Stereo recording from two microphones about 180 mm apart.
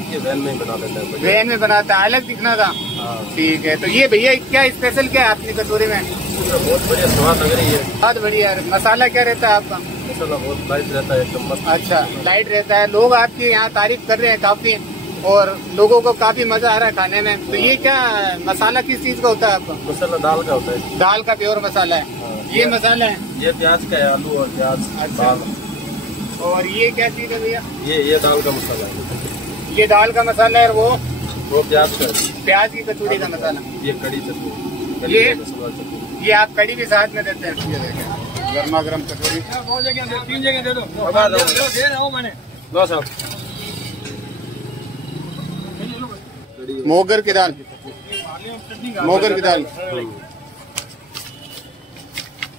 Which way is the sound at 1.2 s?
15° right (ahead or behind).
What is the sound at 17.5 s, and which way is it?
Speech, 20° right (ahead or behind).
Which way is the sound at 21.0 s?
25° right (ahead or behind).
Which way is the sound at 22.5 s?
35° right (ahead or behind).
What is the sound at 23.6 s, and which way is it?
Speech, 60° left (ahead or behind).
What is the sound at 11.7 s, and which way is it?
Speech, 25° right (ahead or behind).